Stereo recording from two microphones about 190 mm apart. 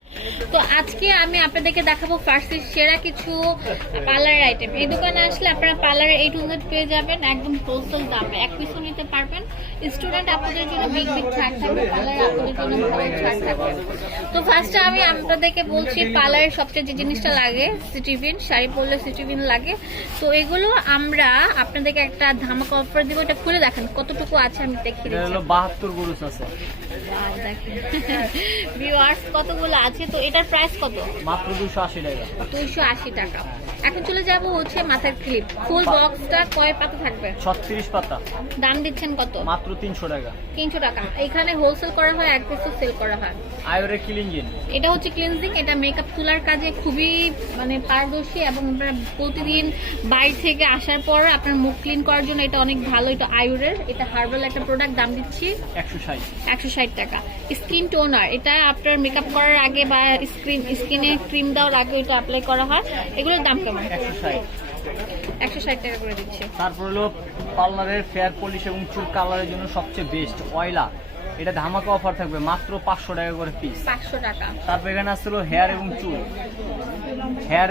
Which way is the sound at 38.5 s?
45° right (ahead or behind).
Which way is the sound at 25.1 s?
Centre (ahead or behind).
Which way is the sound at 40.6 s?
50° right (ahead or behind).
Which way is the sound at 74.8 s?
5° right (ahead or behind).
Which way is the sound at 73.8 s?
55° right (ahead or behind).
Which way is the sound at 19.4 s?
60° right (ahead or behind).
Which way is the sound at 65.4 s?
50° right (ahead or behind).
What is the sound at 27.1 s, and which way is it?
Speech, 50° right (ahead or behind).